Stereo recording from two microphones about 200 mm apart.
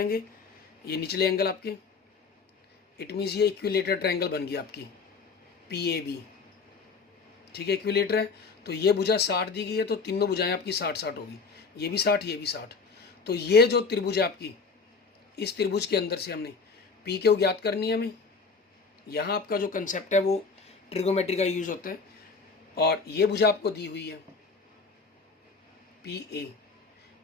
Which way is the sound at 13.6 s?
55° left (ahead or behind).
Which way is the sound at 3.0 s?
55° left (ahead or behind).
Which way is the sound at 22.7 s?
55° left (ahead or behind).